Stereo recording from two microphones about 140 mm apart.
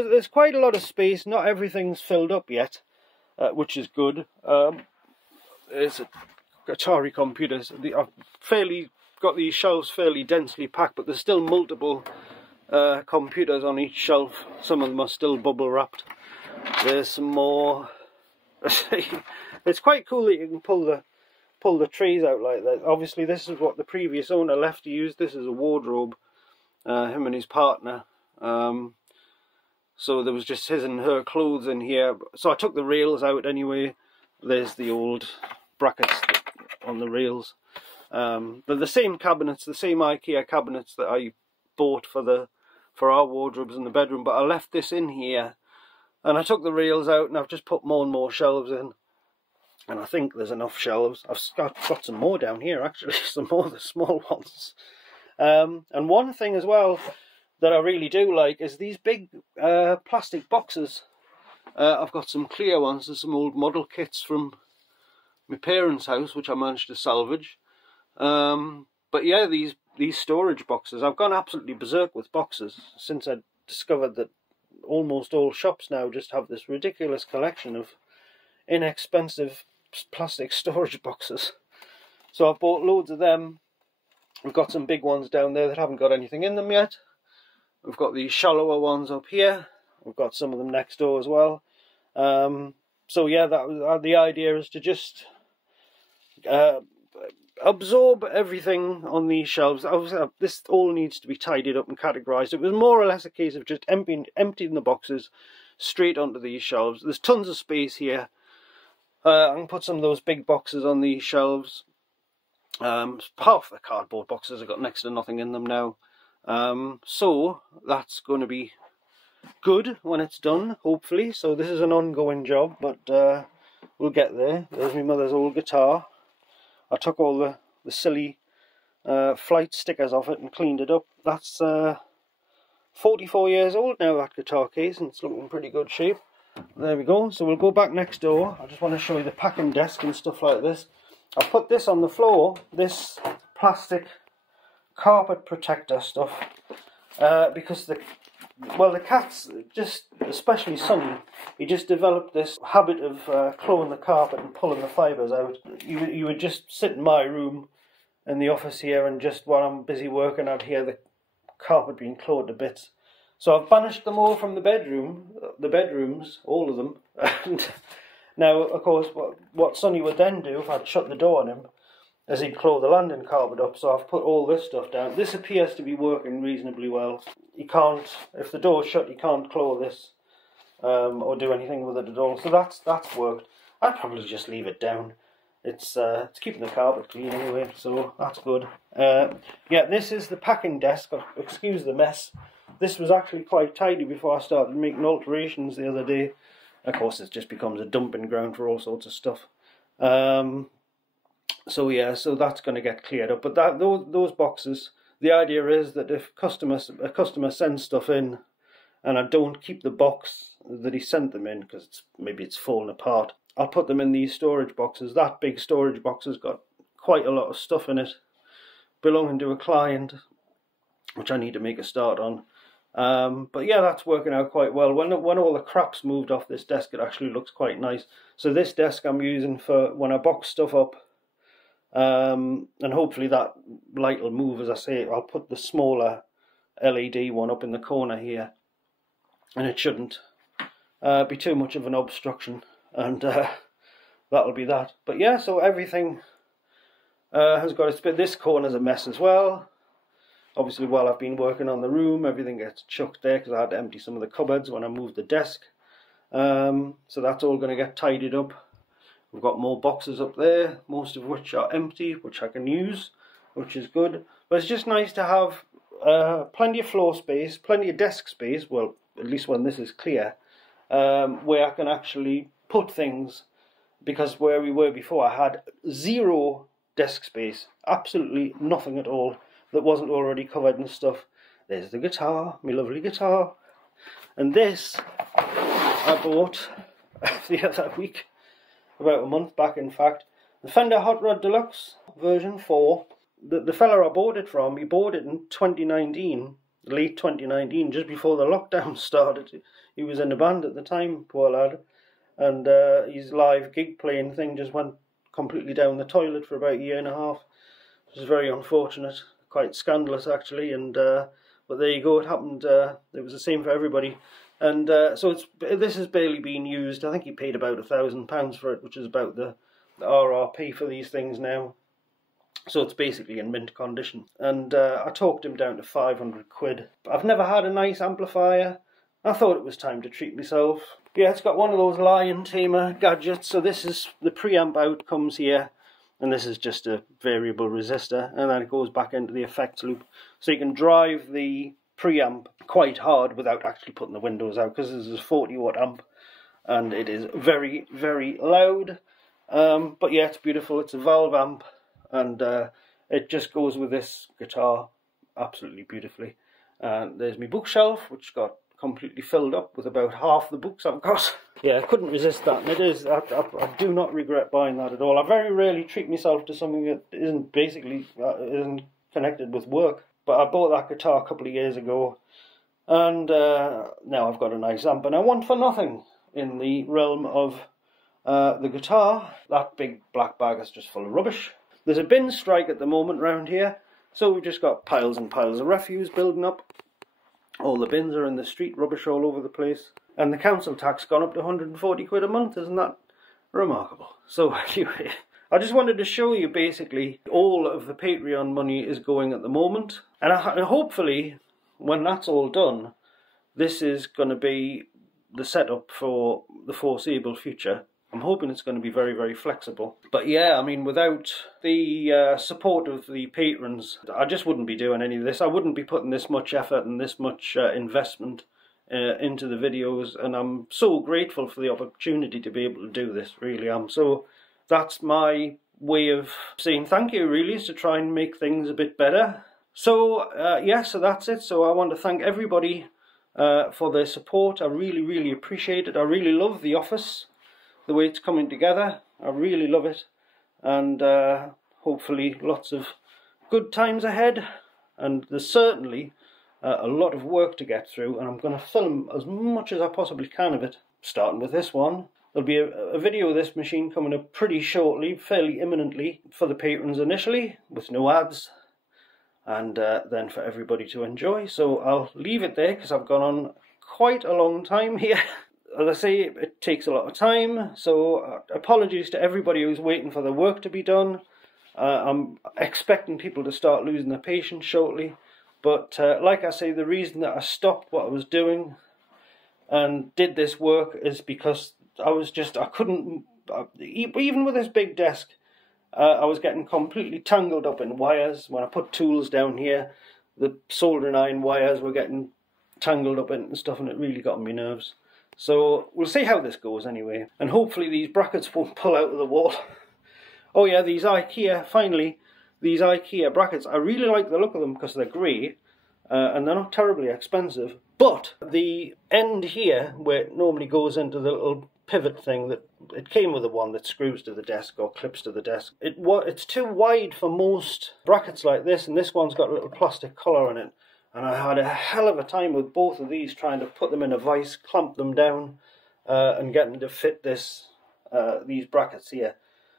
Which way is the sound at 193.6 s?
10° left (ahead or behind).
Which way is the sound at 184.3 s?
10° right (ahead or behind).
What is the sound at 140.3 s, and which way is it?
Speech, 60° left (ahead or behind).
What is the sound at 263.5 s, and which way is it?
Speech, 15° right (ahead or behind).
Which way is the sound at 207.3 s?
Centre (ahead or behind).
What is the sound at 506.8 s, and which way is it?
Speech, 10° right (ahead or behind).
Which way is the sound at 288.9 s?
Centre (ahead or behind).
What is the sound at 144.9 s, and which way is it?
Speech, 5° right (ahead or behind).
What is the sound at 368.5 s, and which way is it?
Speech, 10° right (ahead or behind).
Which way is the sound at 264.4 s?
Centre (ahead or behind).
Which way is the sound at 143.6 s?
15° left (ahead or behind).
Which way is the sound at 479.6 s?
5° right (ahead or behind).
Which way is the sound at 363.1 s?
20° right (ahead or behind).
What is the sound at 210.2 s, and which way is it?
Speech, 15° right (ahead or behind).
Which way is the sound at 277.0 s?
Centre (ahead or behind).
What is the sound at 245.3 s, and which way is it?
Speech, 10° right (ahead or behind).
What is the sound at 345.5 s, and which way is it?
Speech, 5° right (ahead or behind).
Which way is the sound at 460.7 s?
Centre (ahead or behind).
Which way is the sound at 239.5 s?
Centre (ahead or behind).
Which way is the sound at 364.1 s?
Centre (ahead or behind).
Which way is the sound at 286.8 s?
10° right (ahead or behind).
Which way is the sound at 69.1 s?
10° right (ahead or behind).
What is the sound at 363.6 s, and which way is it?
Speech, 35° right (ahead or behind).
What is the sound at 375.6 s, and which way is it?
Speech, 10° left (ahead or behind).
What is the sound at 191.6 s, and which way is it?
Speech, 40° left (ahead or behind).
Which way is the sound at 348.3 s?
15° right (ahead or behind).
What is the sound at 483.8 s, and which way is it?
Speech, 10° right (ahead or behind).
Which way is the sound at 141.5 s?
30° left (ahead or behind).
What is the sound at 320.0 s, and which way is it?
Speech, 10° right (ahead or behind).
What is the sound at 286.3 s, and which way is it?
Speech, centre (ahead or behind).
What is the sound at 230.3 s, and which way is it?
Speech, centre (ahead or behind).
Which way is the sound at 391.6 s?
5° right (ahead or behind).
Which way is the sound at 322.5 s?
Centre (ahead or behind).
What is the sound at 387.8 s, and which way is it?
Speech, 10° right (ahead or behind).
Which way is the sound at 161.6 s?
Centre (ahead or behind).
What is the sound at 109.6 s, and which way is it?
A man's voice, centre (ahead or behind).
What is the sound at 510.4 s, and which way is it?
Speech, 15° left (ahead or behind).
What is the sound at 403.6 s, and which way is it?
Speech, centre (ahead or behind).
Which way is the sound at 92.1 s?
Centre (ahead or behind).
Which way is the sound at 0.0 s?
5° left (ahead or behind).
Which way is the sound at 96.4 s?
5° right (ahead or behind).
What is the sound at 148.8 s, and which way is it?
Speech, 5° right (ahead or behind).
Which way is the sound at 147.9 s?
Centre (ahead or behind).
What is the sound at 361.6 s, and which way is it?
Speech, 40° right (ahead or behind).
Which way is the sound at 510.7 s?
5° left (ahead or behind).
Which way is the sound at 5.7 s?
Centre (ahead or behind).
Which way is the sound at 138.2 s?
5° left (ahead or behind).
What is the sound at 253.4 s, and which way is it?
Speech, centre (ahead or behind).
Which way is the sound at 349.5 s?
Centre (ahead or behind).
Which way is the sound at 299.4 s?
Centre (ahead or behind).